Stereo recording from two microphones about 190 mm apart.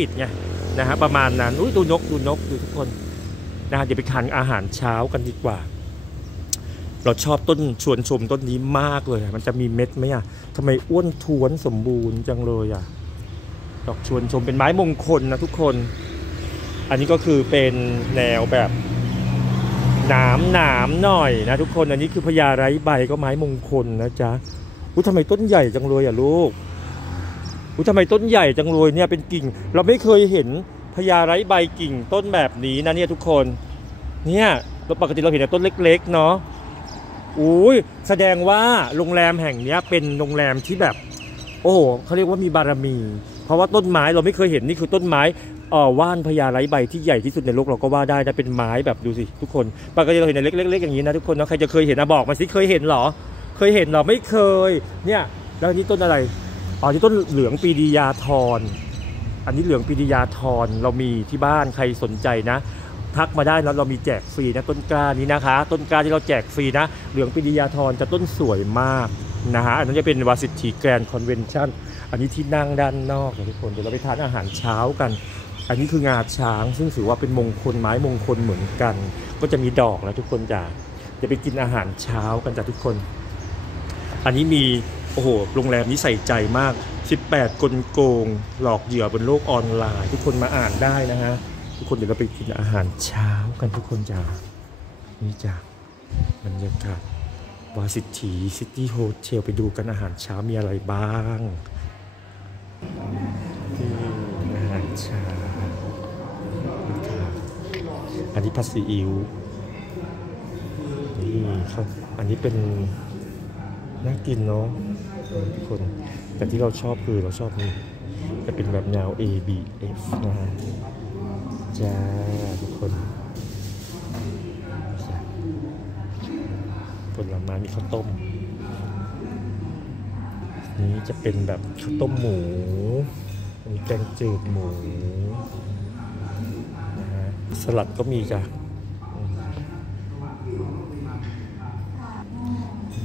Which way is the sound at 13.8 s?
5° left (ahead or behind).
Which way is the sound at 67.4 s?
15° left (ahead or behind).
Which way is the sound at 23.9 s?
10° left (ahead or behind).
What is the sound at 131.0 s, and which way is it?
Speech, centre (ahead or behind).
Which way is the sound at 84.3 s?
Centre (ahead or behind).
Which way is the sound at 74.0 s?
20° left (ahead or behind).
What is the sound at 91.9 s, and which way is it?
Speech, 15° left (ahead or behind).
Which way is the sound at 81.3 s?
10° left (ahead or behind).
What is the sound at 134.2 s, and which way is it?
Speech, 5° left (ahead or behind).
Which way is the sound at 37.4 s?
10° left (ahead or behind).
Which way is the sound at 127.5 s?
5° left (ahead or behind).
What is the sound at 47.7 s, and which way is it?
A man's voice, 15° left (ahead or behind).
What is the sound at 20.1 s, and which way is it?
Speech, 5° left (ahead or behind).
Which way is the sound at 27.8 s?
Centre (ahead or behind).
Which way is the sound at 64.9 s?
Centre (ahead or behind).